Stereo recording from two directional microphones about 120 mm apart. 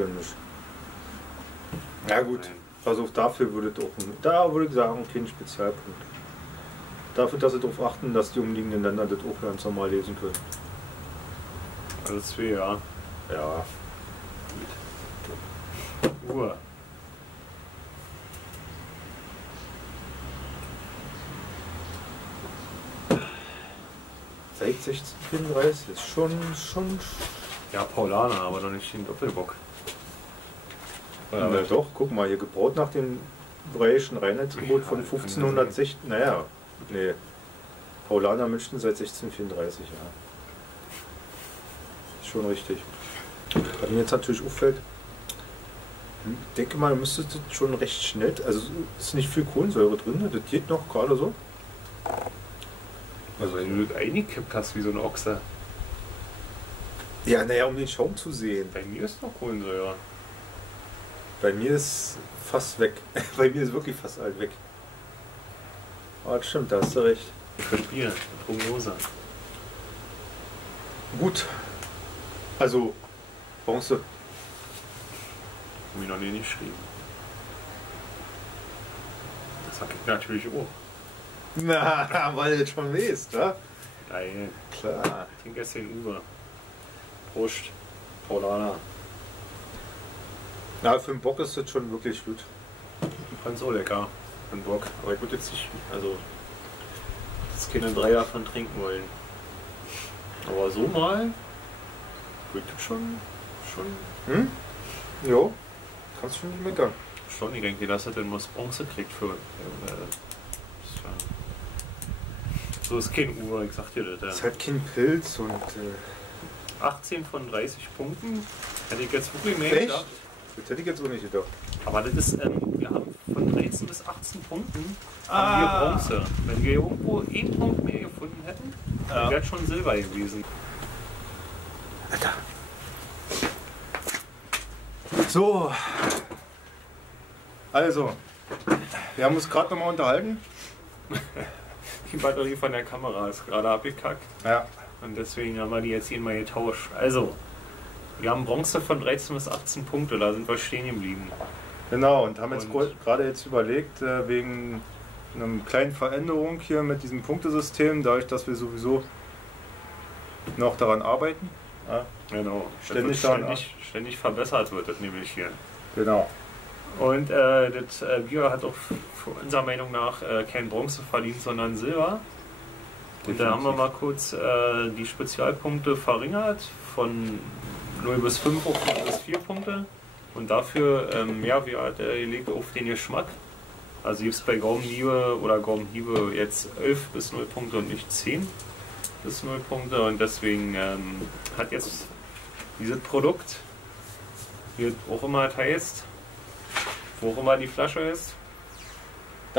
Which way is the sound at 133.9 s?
25° right (ahead or behind).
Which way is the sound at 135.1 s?
Centre (ahead or behind).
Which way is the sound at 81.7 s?
5° right (ahead or behind).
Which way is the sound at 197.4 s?
5° left (ahead or behind).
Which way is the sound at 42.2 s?
Centre (ahead or behind).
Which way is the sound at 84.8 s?
5° right (ahead or behind).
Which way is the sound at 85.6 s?
10° left (ahead or behind).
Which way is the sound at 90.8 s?
5° right (ahead or behind).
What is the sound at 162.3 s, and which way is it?
Speech, 15° left (ahead or behind).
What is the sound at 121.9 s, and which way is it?
Speech, 10° left (ahead or behind).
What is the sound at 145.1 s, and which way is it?
Speech, 10° left (ahead or behind).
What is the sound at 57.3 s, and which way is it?
Speech, centre (ahead or behind).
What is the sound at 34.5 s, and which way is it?
Speech, 10° left (ahead or behind).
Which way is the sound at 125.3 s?
Centre (ahead or behind).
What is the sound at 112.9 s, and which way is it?
Speech, 10° left (ahead or behind).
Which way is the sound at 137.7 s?
5° right (ahead or behind).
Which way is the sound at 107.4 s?
10° left (ahead or behind).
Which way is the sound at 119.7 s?
5° right (ahead or behind).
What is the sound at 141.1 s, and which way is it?
Dog, 10° left (ahead or behind).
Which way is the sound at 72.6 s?
5° right (ahead or behind).